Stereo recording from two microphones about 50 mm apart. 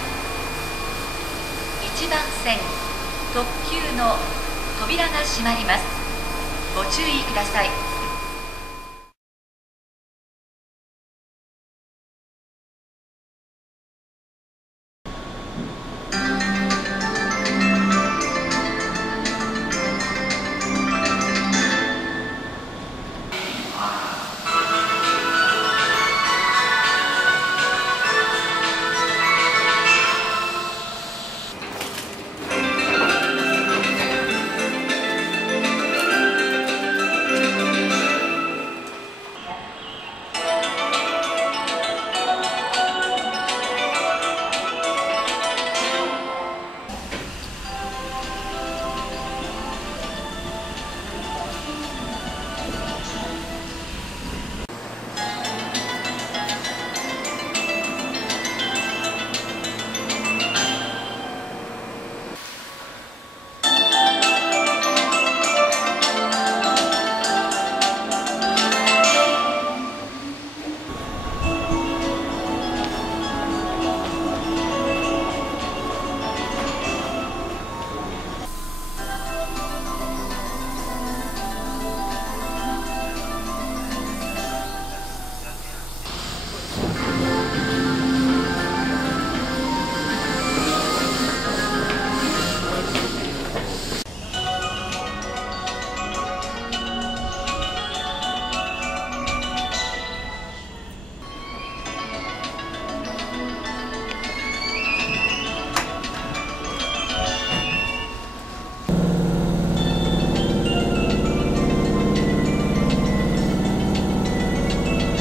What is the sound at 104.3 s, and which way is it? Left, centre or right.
Music, centre.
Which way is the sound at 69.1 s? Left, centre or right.
Centre.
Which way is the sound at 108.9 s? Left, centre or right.
Right.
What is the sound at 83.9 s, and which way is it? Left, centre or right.
Music, centre.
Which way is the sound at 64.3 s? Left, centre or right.
Centre.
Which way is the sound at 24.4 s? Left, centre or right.
Centre.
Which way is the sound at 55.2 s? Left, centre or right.
Centre.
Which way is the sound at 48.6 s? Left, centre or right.
Centre.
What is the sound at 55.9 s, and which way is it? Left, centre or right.
Music, centre.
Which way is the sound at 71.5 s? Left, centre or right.
Centre.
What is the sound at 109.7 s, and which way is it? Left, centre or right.
Music, centre.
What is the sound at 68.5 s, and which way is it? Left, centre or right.
Ringtone, centre.